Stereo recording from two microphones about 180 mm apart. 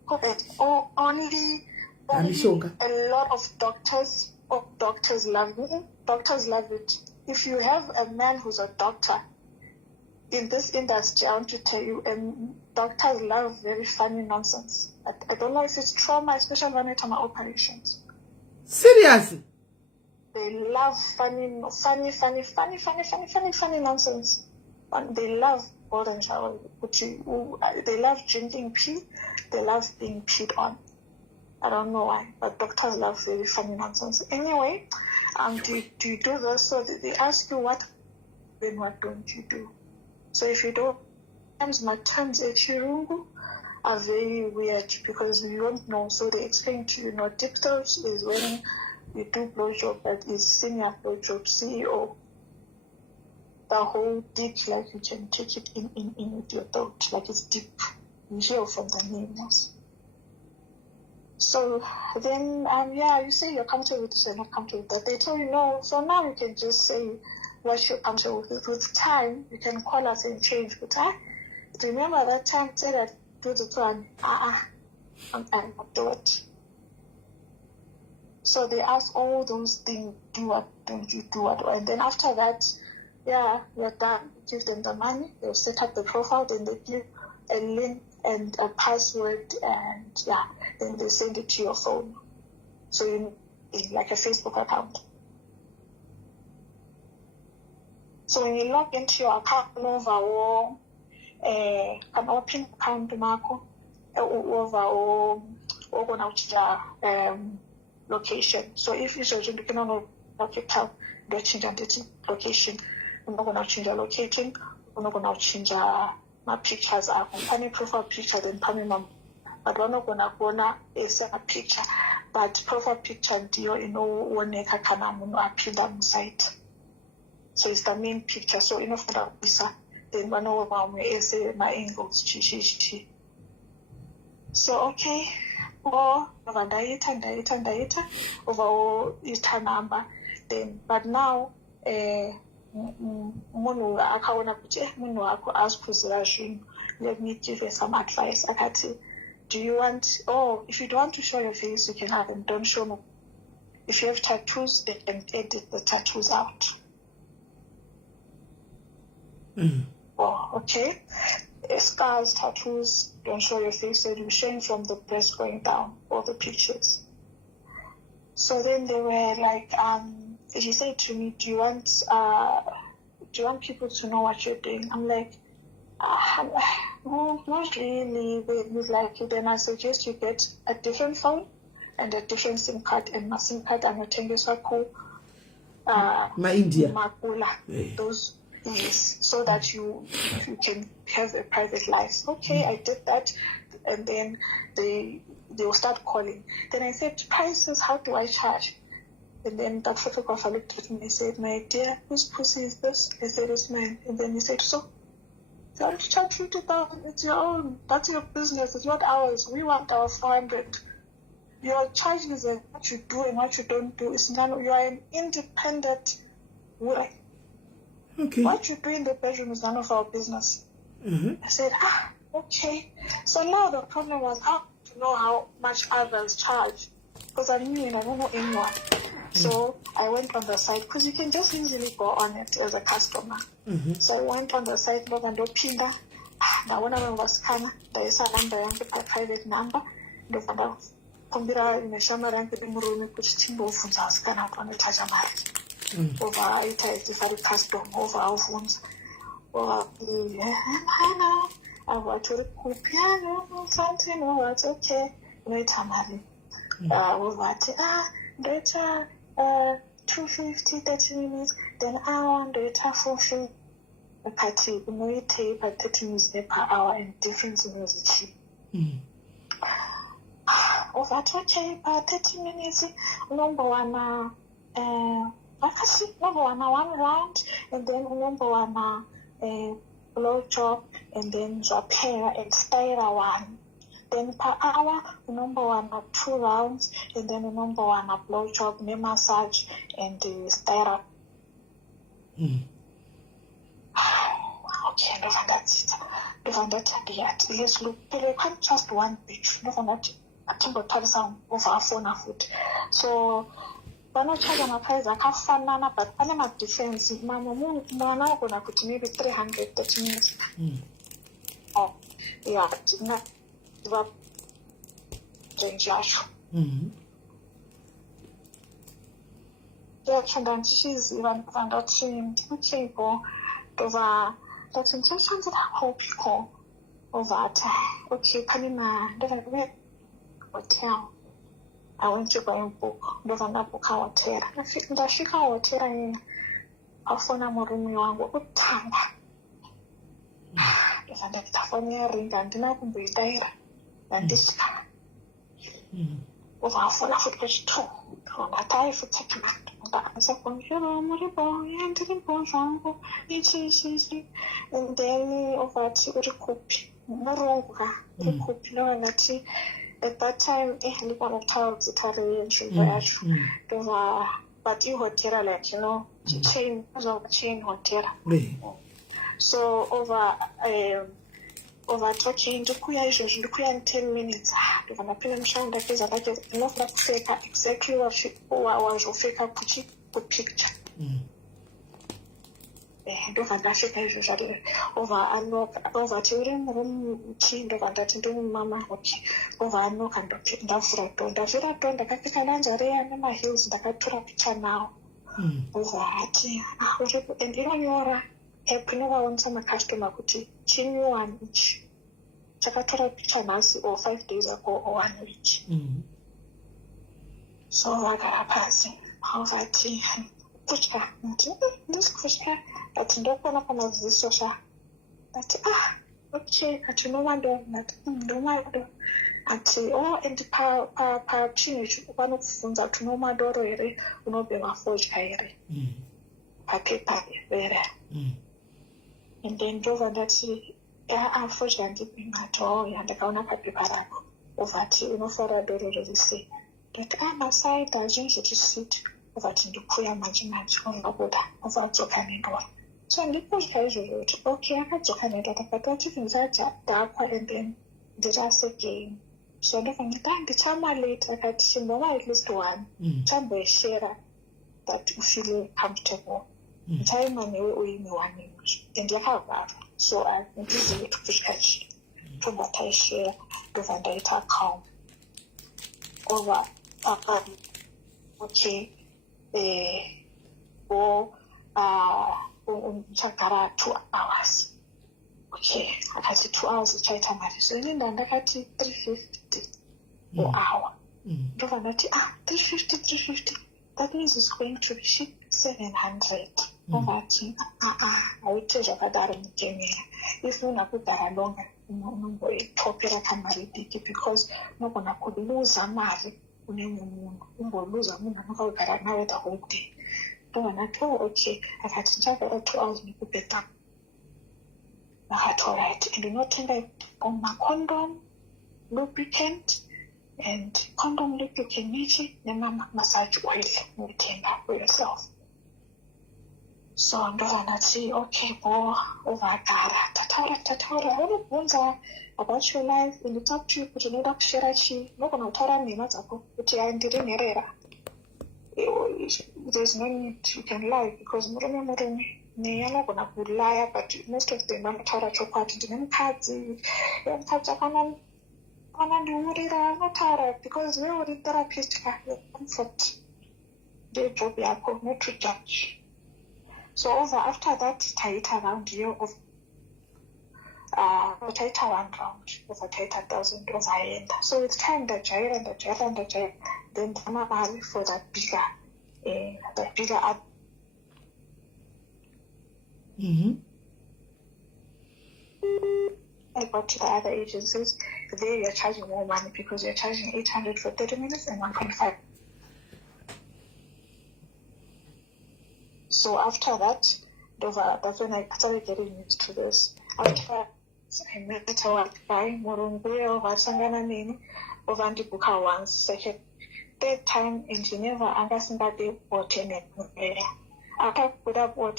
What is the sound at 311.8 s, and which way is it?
Speech, 35° left (ahead or behind).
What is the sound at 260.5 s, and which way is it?
Speech, 35° left (ahead or behind).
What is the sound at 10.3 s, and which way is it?
A woman's voice, 35° left (ahead or behind).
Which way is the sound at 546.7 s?
30° left (ahead or behind).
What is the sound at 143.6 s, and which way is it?
A woman's voice, 30° left (ahead or behind).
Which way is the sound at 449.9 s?
35° left (ahead or behind).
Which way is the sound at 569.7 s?
30° left (ahead or behind).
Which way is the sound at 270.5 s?
35° left (ahead or behind).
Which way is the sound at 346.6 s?
35° left (ahead or behind).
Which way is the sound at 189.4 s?
35° left (ahead or behind).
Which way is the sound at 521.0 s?
35° left (ahead or behind).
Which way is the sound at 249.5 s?
35° left (ahead or behind).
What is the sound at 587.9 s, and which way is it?
Speech, 30° left (ahead or behind).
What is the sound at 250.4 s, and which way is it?
A child's voice, 35° left (ahead or behind).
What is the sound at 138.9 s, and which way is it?
Speech, 20° left (ahead or behind).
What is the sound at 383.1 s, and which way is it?
A woman's voice, 35° left (ahead or behind).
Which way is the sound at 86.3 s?
15° left (ahead or behind).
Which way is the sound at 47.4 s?
35° left (ahead or behind).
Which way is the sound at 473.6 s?
35° left (ahead or behind).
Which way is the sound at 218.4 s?
35° left (ahead or behind).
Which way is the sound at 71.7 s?
30° left (ahead or behind).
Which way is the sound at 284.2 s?
35° left (ahead or behind).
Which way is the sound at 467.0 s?
30° left (ahead or behind).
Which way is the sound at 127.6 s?
35° left (ahead or behind).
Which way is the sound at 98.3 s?
35° left (ahead or behind).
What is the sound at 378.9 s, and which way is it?
A woman's voice, 35° left (ahead or behind).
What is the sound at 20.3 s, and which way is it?
A woman's voice, 30° left (ahead or behind).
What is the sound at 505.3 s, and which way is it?
A woman's voice, 35° left (ahead or behind).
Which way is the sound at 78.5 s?
35° left (ahead or behind).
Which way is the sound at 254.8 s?
35° left (ahead or behind).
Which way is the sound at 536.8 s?
35° left (ahead or behind).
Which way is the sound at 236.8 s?
35° left (ahead or behind).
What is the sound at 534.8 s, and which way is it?
Speech, 35° left (ahead or behind).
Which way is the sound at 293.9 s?
35° left (ahead or behind).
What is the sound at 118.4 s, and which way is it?
A woman's voice, 35° left (ahead or behind).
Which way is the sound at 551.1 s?
35° left (ahead or behind).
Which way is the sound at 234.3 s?
35° left (ahead or behind).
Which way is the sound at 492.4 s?
30° left (ahead or behind).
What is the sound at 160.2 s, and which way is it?
A woman's voice, 30° left (ahead or behind).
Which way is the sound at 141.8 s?
35° left (ahead or behind).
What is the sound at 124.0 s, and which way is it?
Speech, 20° left (ahead or behind).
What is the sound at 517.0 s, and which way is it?
A woman's voice, 30° left (ahead or behind).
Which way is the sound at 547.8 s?
35° left (ahead or behind).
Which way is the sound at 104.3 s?
20° left (ahead or behind).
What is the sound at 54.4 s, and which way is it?
A woman's voice, 35° left (ahead or behind).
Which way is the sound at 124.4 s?
35° left (ahead or behind).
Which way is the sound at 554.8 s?
30° left (ahead or behind).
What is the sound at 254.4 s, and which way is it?
Female singing, 20° left (ahead or behind).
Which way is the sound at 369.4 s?
30° left (ahead or behind).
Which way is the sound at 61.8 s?
35° left (ahead or behind).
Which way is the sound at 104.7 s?
35° left (ahead or behind).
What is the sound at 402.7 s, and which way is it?
A woman's voice, 35° left (ahead or behind).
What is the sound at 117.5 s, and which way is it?
Speech, 35° left (ahead or behind).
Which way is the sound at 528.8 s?
25° left (ahead or behind).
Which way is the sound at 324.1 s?
25° left (ahead or behind).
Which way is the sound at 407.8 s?
35° left (ahead or behind).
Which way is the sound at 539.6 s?
35° left (ahead or behind).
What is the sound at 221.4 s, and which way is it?
A woman's voice, 35° left (ahead or behind).